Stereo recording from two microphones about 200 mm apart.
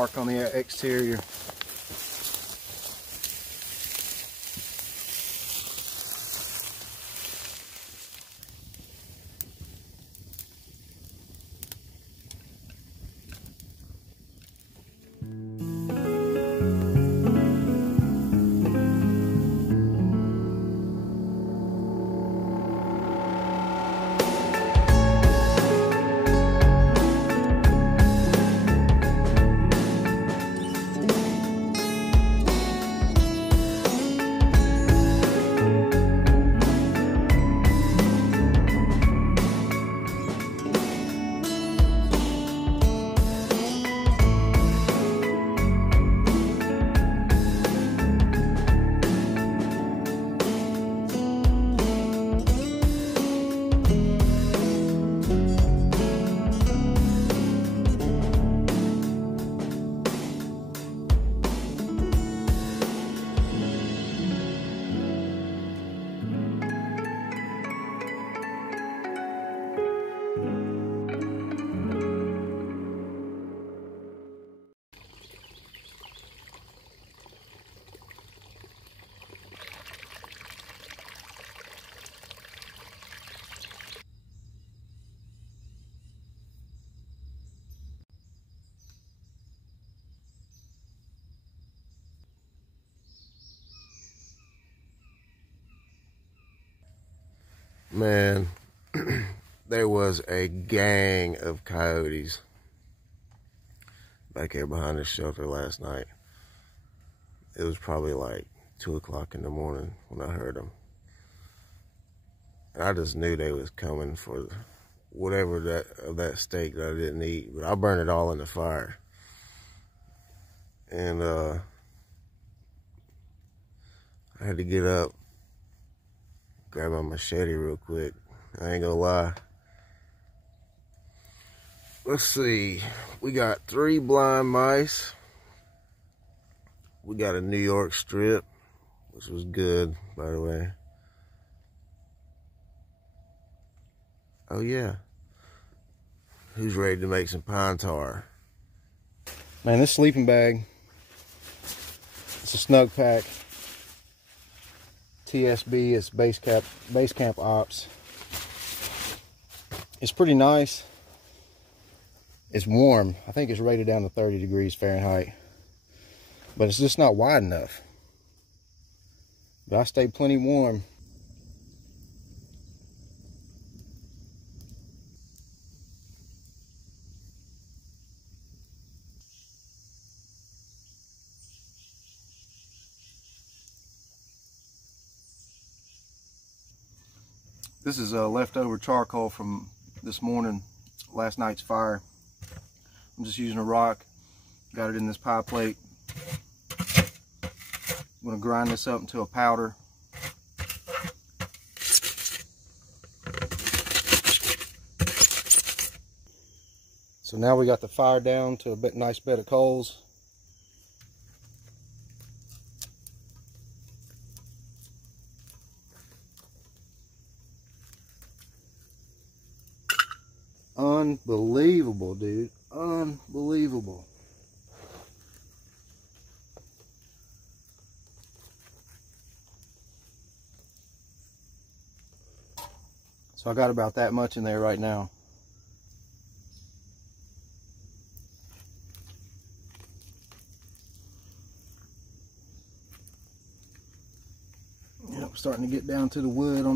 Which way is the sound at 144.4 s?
10° left (ahead or behind).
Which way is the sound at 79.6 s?
Centre (ahead or behind).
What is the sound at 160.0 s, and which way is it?
Speech, 30° left (ahead or behind).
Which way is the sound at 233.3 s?
20° right (ahead or behind).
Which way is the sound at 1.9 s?
20° right (ahead or behind).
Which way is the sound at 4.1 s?
45° right (ahead or behind).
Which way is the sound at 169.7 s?
50° left (ahead or behind).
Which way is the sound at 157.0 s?
35° left (ahead or behind).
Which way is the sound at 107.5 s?
10° left (ahead or behind).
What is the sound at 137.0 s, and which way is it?
Speech, 10° left (ahead or behind).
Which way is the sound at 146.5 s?
10° left (ahead or behind).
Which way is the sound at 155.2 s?
35° left (ahead or behind).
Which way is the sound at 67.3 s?
Centre (ahead or behind).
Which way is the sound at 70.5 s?
Centre (ahead or behind).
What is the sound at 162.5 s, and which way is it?
Speech, 50° left (ahead or behind).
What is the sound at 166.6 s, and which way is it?
Speech, 40° left (ahead or behind).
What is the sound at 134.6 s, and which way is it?
Speech, 5° left (ahead or behind).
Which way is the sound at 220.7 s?
15° right (ahead or behind).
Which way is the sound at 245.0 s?
20° right (ahead or behind).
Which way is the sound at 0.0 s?
Centre (ahead or behind).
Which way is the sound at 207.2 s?
15° right (ahead or behind).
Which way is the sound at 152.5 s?
40° left (ahead or behind).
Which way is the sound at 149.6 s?
35° left (ahead or behind).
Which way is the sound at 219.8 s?
Centre (ahead or behind).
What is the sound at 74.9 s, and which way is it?
Trickle, 25° left (ahead or behind).